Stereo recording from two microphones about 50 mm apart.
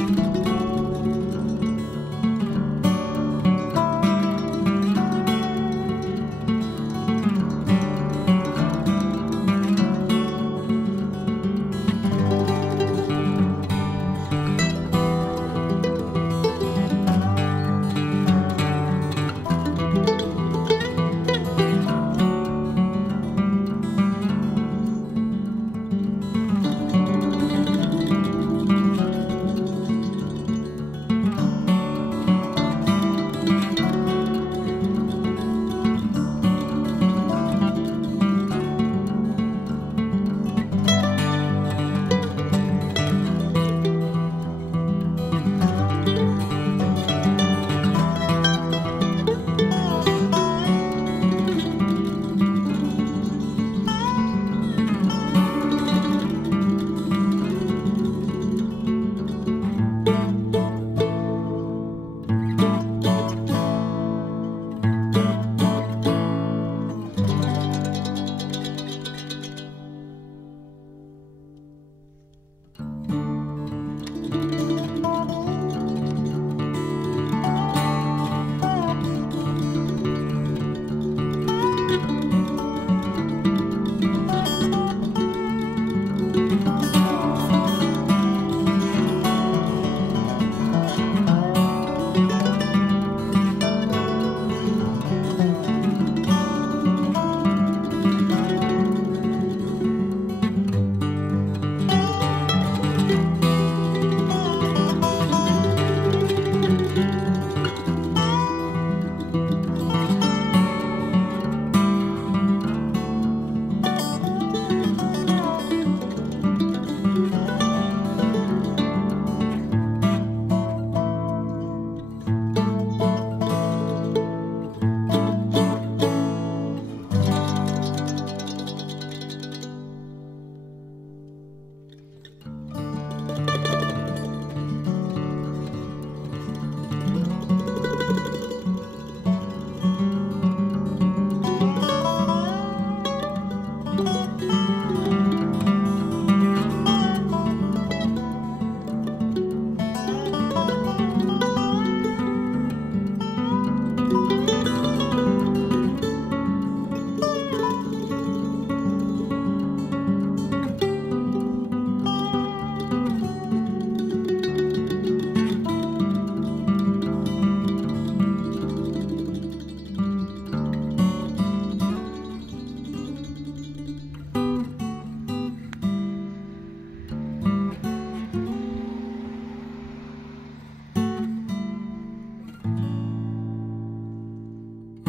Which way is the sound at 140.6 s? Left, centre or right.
Left.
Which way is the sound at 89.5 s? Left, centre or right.
Left.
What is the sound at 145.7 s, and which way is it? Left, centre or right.
Music, left.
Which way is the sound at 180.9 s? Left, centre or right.
Left.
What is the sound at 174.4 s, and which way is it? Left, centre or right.
Music, left.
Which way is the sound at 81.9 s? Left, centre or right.
Left.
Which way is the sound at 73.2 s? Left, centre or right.
Centre.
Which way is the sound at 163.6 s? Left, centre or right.
Right.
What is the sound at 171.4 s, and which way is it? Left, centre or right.
Music, left.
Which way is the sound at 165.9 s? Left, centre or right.
Left.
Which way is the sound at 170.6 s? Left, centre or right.
Right.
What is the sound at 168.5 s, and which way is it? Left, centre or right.
Music, right.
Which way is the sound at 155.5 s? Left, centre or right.
Left.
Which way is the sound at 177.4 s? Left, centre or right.
Left.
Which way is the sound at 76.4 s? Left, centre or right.
Left.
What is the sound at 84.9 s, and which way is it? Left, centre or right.
Music, left.